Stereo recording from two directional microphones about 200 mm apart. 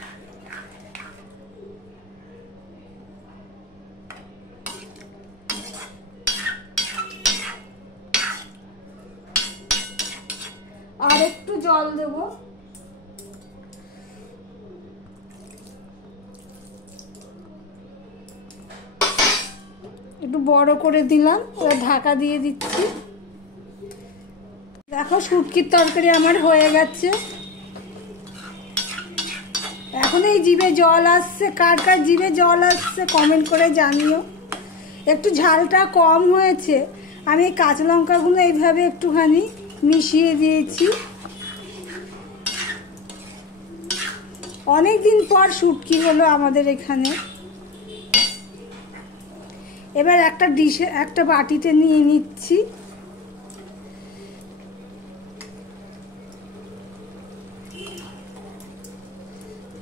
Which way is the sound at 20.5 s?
60° left (ahead or behind).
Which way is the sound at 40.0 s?
45° left (ahead or behind).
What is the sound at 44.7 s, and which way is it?
A woman's voice, 40° left (ahead or behind).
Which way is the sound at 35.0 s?
45° left (ahead or behind).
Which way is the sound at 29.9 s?
40° left (ahead or behind).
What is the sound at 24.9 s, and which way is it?
Speech, 40° left (ahead or behind).